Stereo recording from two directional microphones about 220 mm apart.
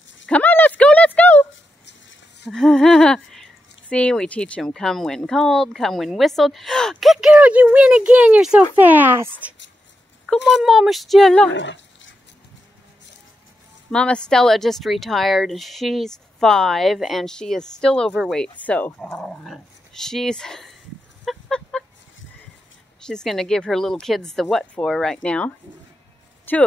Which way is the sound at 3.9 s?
5° left (ahead or behind).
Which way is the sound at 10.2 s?
Centre (ahead or behind).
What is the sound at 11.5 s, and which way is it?
Dog, 55° left (ahead or behind).